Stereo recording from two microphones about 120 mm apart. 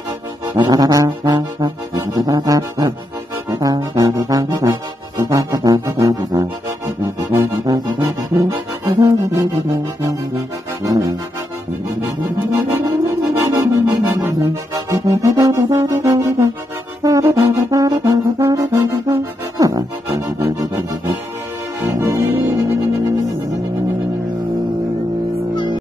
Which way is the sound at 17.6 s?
30° right (ahead or behind).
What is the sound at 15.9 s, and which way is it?
Music, 20° right (ahead or behind).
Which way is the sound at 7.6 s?
30° right (ahead or behind).